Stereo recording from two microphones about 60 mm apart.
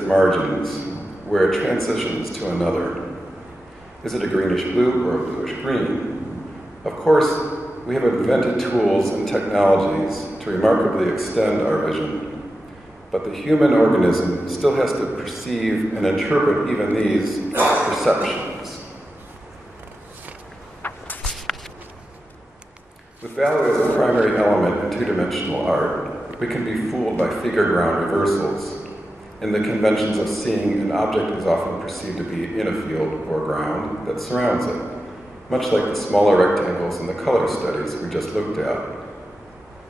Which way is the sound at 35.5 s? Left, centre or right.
Centre.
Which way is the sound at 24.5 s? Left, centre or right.
Centre.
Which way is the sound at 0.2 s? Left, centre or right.
Centre.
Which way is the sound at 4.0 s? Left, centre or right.
Centre.